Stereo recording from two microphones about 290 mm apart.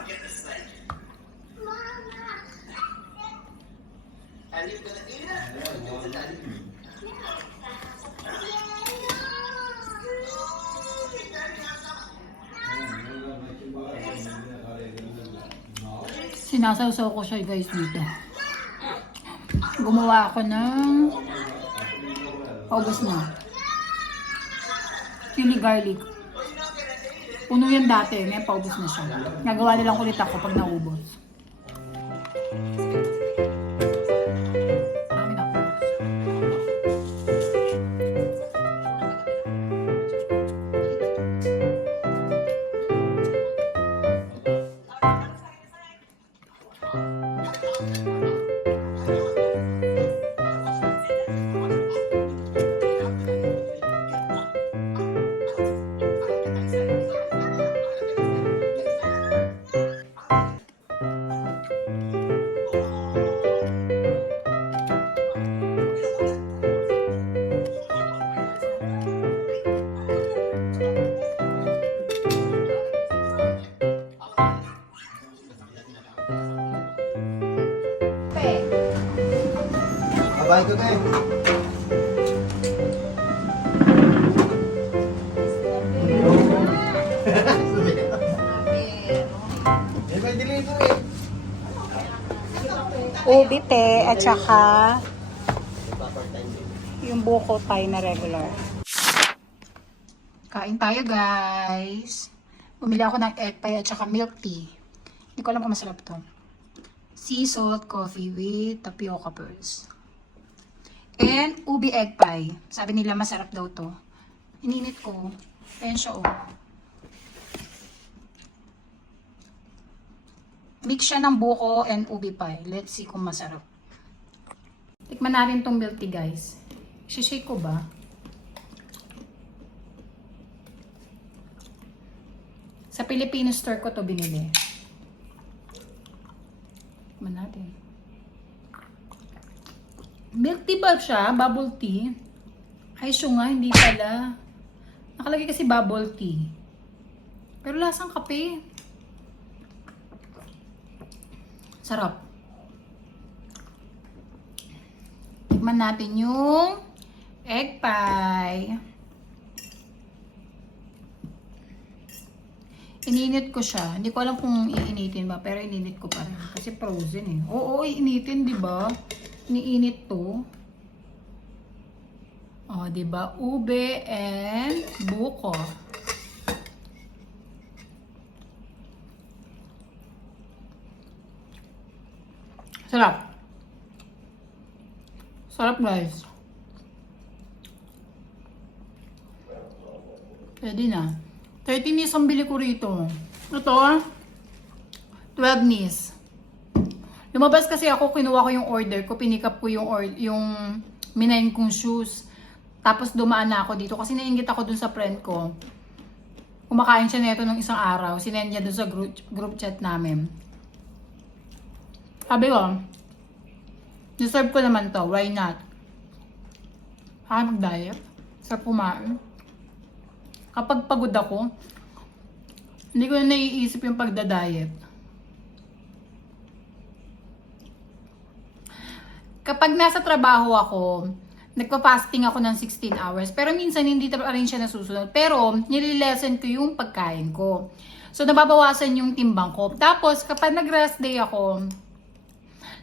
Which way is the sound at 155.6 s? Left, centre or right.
Centre.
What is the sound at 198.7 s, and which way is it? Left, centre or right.
Speech, centre.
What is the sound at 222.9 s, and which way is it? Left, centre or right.
A woman's voice, centre.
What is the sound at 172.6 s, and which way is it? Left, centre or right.
Speech, centre.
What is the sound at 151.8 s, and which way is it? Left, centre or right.
A woman's voice, centre.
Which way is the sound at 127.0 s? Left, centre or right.
Centre.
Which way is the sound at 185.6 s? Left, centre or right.
Centre.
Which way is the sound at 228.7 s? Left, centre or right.
Centre.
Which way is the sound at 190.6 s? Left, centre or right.
Centre.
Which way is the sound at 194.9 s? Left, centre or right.
Centre.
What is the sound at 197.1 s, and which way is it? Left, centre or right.
A woman's voice, centre.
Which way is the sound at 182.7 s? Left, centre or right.
Centre.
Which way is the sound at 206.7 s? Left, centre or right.
Centre.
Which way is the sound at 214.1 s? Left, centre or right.
Centre.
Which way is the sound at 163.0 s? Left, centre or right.
Centre.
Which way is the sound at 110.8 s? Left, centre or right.
Centre.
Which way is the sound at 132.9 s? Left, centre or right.
Centre.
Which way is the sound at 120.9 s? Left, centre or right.
Centre.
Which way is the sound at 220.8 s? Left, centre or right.
Centre.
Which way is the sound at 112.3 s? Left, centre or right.
Centre.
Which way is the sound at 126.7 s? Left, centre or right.
Right.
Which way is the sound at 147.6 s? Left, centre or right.
Centre.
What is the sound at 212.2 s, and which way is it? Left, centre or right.
A woman's voice, centre.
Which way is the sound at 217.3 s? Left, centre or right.
Centre.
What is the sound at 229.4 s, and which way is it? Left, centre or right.
A woman's voice, centre.